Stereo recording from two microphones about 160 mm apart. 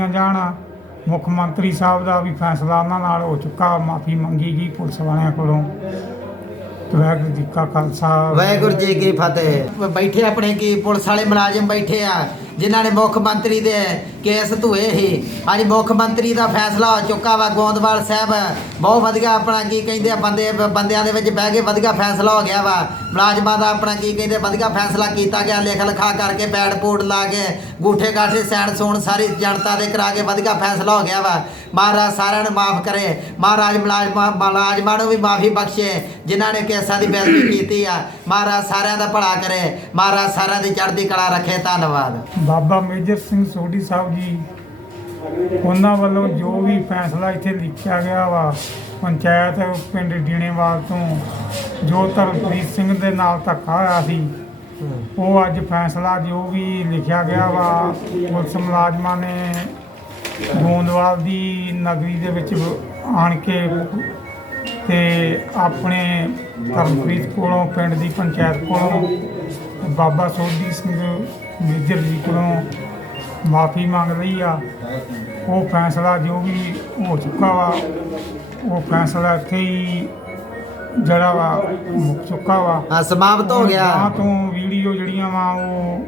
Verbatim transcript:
ਜਾਣਾ ਮੁੱਖ ਮੰਤਰੀ ਸਾਹਿਬ ਦਾ ਵੀ ਫੈਸਲਾ ਉਹਨਾਂ ਨਾਲ ਹੋ ਚੁੱਕਾ, ਮਾਫੀ ਮੰਗੀ ਗਈ ਪੁਲਿਸ ਵਾਲਿਆਂ ਕੋਲੋਂ। ਵਾਹਿਗੁਰੂ ਜੀ ਕਾ ਖਾਲਸਾ ਵਾਹਿਗੁਰੂ ਜੀ ਕੀ ਫਤਿਹ। ਬੈਠੇ ਆਪਣੇ ਕੀ ਪੁਲਿਸ ਵਾਲੇ ਮੁਲਾਜ਼ਮ ਬੈਠੇ ਆ ਜਿਨ੍ਹਾਂ ਨੇ ਮੁੱਖ ਮੰਤਰੀ ਦੇ ਕੇਸ ਧੋਏ ਸੀ। ਅੱਜ ਮੁੱਖ ਮੰਤਰੀ ਦਾ ਫੈਸਲਾ ਹੋ ਚੁੱਕਾ ਵਾ। ਗੋਂਦਵਾਲ ਸਾਹਿਬ ਬਹੁਤ ਵਧੀਆ ਆਪਣਾ ਕੀ ਕਹਿੰਦੇ ਆ ਬੰਦੇ ਬੰਦਿਆਂ ਦੇ ਵਿੱਚ ਬਹਿ ਕੇ ਵਧੀਆ ਫੈਸਲਾ ਹੋ ਗਿਆ ਵਾ। ਮੁਲਾਜ਼ਮਾਂ ਦਾ ਆਪਣਾ ਕੀ ਕਹਿੰਦੇ ਵਧੀਆ ਫੈਸਲਾ ਕੀਤਾ ਗਿਆ, ਲਿਖ ਲਿਖਾ ਕਰਕੇ ਬੈਡ ਬੋਰਡ ਲਾ ਕੇ ਗੂਠੇ ਗਾਠੇ ਸੈਣ ਸੋਣ ਸਾਰੀ ਜਨਤਾ ਦੇ ਕਰਾ ਕੇ ਵਧੀਆ ਫੈਸਲਾ ਹੋ ਗਿਆ ਵਾ। ਮਹਾਰਾਜ ਸਾਰਿਆਂ ਨੂੰ ਮਾਫ ਕਰੇ, ਮਹਾਰਾਜ ਮੁਲਾਜ਼ਮਾਂ ਮੁਲਾਜ਼ਮਾਂ ਨੂੰ ਵੀ ਮਾਫੀ ਬਖਸ਼ੇ ਜਿਨ੍ਹਾਂ ਨੇ ਕੇਸਾਂ ਦੀ ਬੇਇੱਜ਼ਤੀ ਕੀਤੀ ਆ। ਮਹਾਰਾਜ ਸਾਰਿਆਂ ਦਾ ਭਲਾ ਕਰੇ, ਮਹਾਰਾਜ ਸਾਰਿਆਂ ਦੀ ਚੜ੍ਹਦੀ ਕਲਾ ਰੱਖੇ। ਧੰਨਵਾਦ। ਬਾਬਾ ਮੇਜਰ ਸਿੰਘ ਸੋਢੀ ਸਾਹਿਬ ਜੀ ਉਹਨਾਂ ਵੱਲੋਂ ਜੋ ਵੀ ਫੈਸਲਾ ਇੱਥੇ ਲਿਖਿਆ ਗਿਆ ਵਾ, ਪੰਚਾਇਤ ਪਿੰਡ ਡੀਣੇਵਾਲ ਤੋਂ ਜੋ ਧਰਮਪ੍ਰੀਤ ਸਿੰਘ ਦੇ ਨਾਲ ਧੱਕਾ ਹੋਇਆ ਸੀ, ਉਹ ਅੱਜ ਫੈਸਲਾ ਜੋ ਵੀ ਲਿਖਿਆ ਗਿਆ ਵਾ ਪੁਲਿਸ ਮੁਲਾਜ਼ਮਾਂ ਨੇ ਗੋਂਦਵਾਲ ਦੀ ਨਗਰੀ ਦੇ ਵਿੱਚ ਆਣ ਕੇ ਤੇ ਆਪਣੇ ਧਰਮਪ੍ਰੀਤ ਕੋਲੋਂ ਪਿੰਡ ਦੀ ਪੰਚਾਇਤ ਕੋਲੋਂ ਬਾਬਾ ਸੋਢੀ ਸਿੰਘ ਮੇਜਰ ਜੀ ਕੋਲੋਂ ਮਾਫੀ ਮੰਗ ਲਈ ਆ। ਉਹ ਫੈਸਲਾ ਜੋ ਵੀ ਹੋ ਚੁੱਕਾ ਵਾ, ਉਹ ਫੈਸਲਾ ਇੱਥੇ ਹੀ ਜਿਹੜਾ ਵਾ ਮੁੱਕ ਚੁੱਕਾ ਵਾ, ਸਮਾਪਤ ਹੋ ਗਿਆ। ਤੋਂ ਵੀਡੀਓ ਜਿਹੜੀਆਂ ਵਾ ਉਹ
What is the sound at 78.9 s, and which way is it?
Speech, 15° left (ahead or behind).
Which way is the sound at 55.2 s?
15° left (ahead or behind).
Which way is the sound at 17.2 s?
5° left (ahead or behind).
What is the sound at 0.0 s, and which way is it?
A man's voice, 15° left (ahead or behind).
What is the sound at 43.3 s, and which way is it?
A man's voice, 10° left (ahead or behind).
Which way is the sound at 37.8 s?
5° left (ahead or behind).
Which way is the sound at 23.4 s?
5° left (ahead or behind).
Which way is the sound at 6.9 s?
15° left (ahead or behind).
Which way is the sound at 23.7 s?
30° left (ahead or behind).